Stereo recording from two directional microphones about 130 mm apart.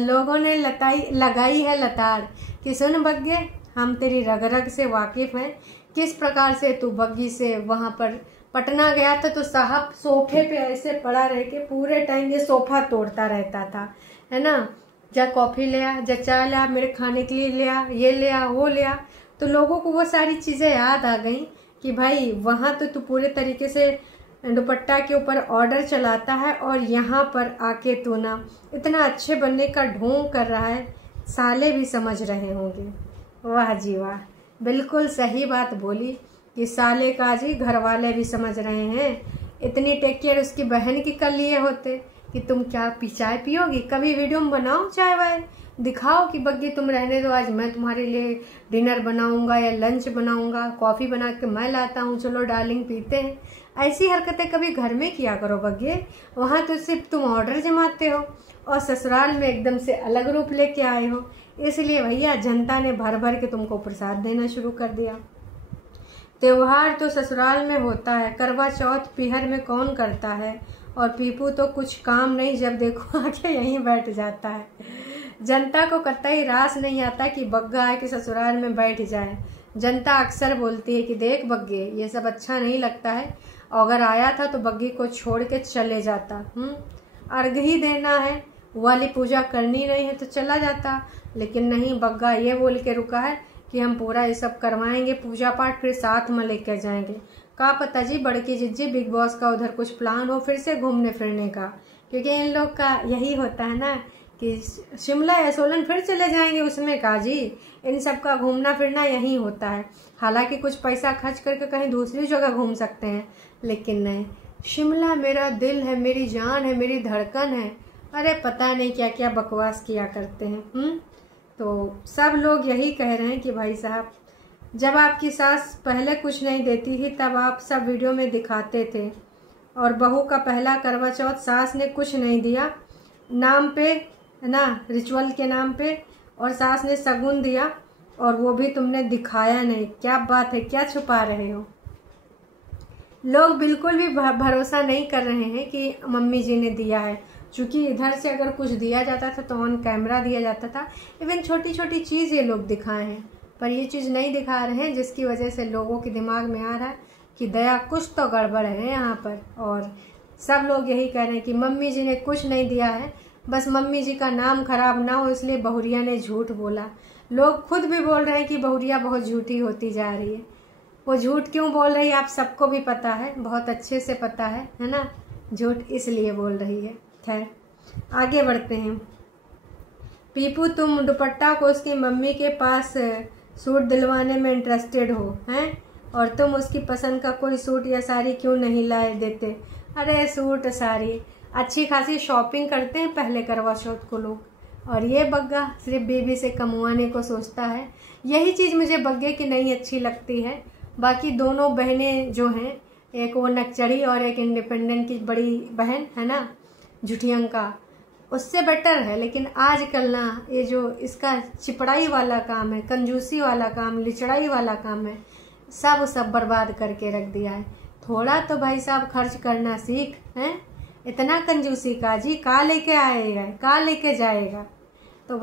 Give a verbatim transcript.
लोगों ने लताई लगाई है लताड़ कि सुन बग्गे, हम तेरी रग रग से वाकिफ हैं, किस प्रकार से तू बग्गी से वहाँ पर पटना गया था तो साहब सोफे पे ऐसे पड़ा रह के पूरे टाइम ये सोफा तोड़ता रहता था, है ना। जा कॉफ़ी ले आ, जा चाय ले आ, मेरे खाने के लिए ले आ, ये ले आ, वो ले आ। तो लोगों को वो सारी चीज़ें याद आ गई कि भाई वहाँ तो तू पूरे तरीके से दुपट्टा के ऊपर ऑर्डर चलाता है और यहाँ पर आके तू ना इतना अच्छे बनने का ढोंग कर रहा है, साले भी समझ रहे होंगे। वाह जी वाह, बिल्कुल सही बात बोली कि साले का जी घर वाले भी समझ रहे हैं। इतनी टेक केयर उसकी बहन की कर लिए होते कि तुम क्या पी चाय पियोगी, कभी वीडियो में बनाओ चाय वाय, दिखाओ कि बग्गी तुम रहने दो, आज मैं तुम्हारे लिए डिनर बनाऊंगा या लंच बनाऊंगा, कॉफ़ी बना के मैं लाता हूँ, चलो डार्लिंग पीते हैं। ऐसी हरकतें कभी घर में किया करो बग्गे, वहाँ तो सिर्फ तुम ऑर्डर जमाते हो और ससुराल में एकदम से अलग रूप लेके आए हो। इसलिए भैया जनता ने भर भर के तुमको प्रसाद देना शुरू कर दिया। त्योहार तो ससुराल में होता है, करवा चौथ पीहर में कौन करता है, और पीपू तो कुछ काम नहीं, जब देखो आके यहीं बैठ जाता है। जनता को कतई रास नहीं आता कि बग्गा आके ससुराल में बैठ जाए। जनता अक्सर बोलती है कि देख बग्गे, ये सब अच्छा नहीं लगता है, अगर आया था तो बग्गी को छोड़ के चले जाता। हम्म अर्घ ही देना है, वाली पूजा करनी नहीं है तो चला जाता, लेकिन नहीं, बग्गा ये बोल के रुका है कि हम पूरा ये सब करवाएंगे, पूजा पाठ फिर साथ में लेकर जाएंगे। का पता जी बड़की जिज्जी बिग बॉस का उधर कुछ प्लान हो फिर से घूमने फिरने का, क्योंकि इन लोग का यही होता है ना कि शिमला या सोलन फिर चले जाएंगे, उसमें का जी इन सब का घूमना फिरना यही होता है। हालांकि कुछ पैसा खर्च करके कहीं दूसरी जगह घूम सकते हैं, लेकिन नहीं, शिमला मेरा दिल है, मेरी जान है, मेरी धड़कन है। अरे पता नहीं क्या क्या बकवास किया करते हैं। हम्म तो सब लोग यही कह रहे हैं कि भाई साहब, जब आपकी सास पहले कुछ नहीं देती थी तब आप सब वीडियो में दिखाते थे, और बहू का पहला करवा चौथ सास ने कुछ नहीं दिया, नाम पे ना, रिचुअल के नाम पे, और सास ने शगुन दिया और वो भी तुमने दिखाया नहीं। क्या बात है, क्या छुपा रहे हो। लोग बिल्कुल भी भरोसा नहीं कर रहे हैं कि मम्मी जी ने दिया है, क्योंकि इधर से अगर कुछ दिया जाता था तो ऑन कैमरा दिया जाता था। इवन छोटी छोटी चीज़ ये लोग दिखाए हैं, पर ये चीज़ नहीं दिखा रहे हैं, जिसकी वजह से लोगों के दिमाग में आ रहा है कि दया कुछ तो गड़बड़ है यहाँ पर। और सब लोग यही कह रहे हैं कि मम्मी जी ने कुछ नहीं दिया है, बस मम्मी जी का नाम खराब ना हो इसलिए बहुरिया ने झूठ बोला। लोग खुद भी बोल रहे हैं कि बहुरिया बहुत झूठी होती जा रही है। वो झूठ क्यों बोल रही है आप सबको भी पता है, बहुत अच्छे से पता है, है ना। झूठ इसलिए बोल रही है। खैर आगे बढ़ते हैं। पीपू तुम दुपट्टा को उसकी मम्मी के पास सूट दिलवाने में इंटरेस्टेड हो हैं, और तुम उसकी पसंद का कोई सूट या साड़ी क्यों नहीं लाए देते। अरे सूट साड़ी अच्छी खासी शॉपिंग करते हैं पहले करवा चौथ को लोग, और ये बग्गा सिर्फ बीबी से कमवाने को सोचता है। यही चीज़ मुझे बग्गे की नहीं अच्छी लगती है। बाकी दोनों बहनें जो हैं, एक वो नकचड़ी और एक इंडिपेंडेंट की बड़ी बहन है ना झुठियंका, उससे बेटर है। लेकिन आजकल ना ये जो इसका चिपड़ाई वाला काम है, कंजूसी वाला काम, लिचड़ाई वाला काम है, सब सब बर्बाद करके रख दिया है। थोड़ा तो भाई साहब खर्च करना सीख हैं। इतना कंजूसी का जी का लेके आएगा, का लेके जाएगा।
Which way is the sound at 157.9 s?
25° left (ahead or behind).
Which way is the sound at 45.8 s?
20° left (ahead or behind).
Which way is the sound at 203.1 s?
15° left (ahead or behind).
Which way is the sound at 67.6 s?
30° left (ahead or behind).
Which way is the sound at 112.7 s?
20° left (ahead or behind).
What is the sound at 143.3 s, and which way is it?
A woman's voice, 25° left (ahead or behind).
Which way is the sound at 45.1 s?
25° left (ahead or behind).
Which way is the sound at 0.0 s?
25° left (ahead or behind).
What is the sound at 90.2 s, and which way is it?
A woman's voice, 25° left (ahead or behind).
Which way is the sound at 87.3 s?
25° left (ahead or behind).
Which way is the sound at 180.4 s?
30° left (ahead or behind).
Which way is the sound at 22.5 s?
30° left (ahead or behind).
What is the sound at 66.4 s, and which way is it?
A woman's voice, 30° left (ahead or behind).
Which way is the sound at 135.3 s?
30° left (ahead or behind).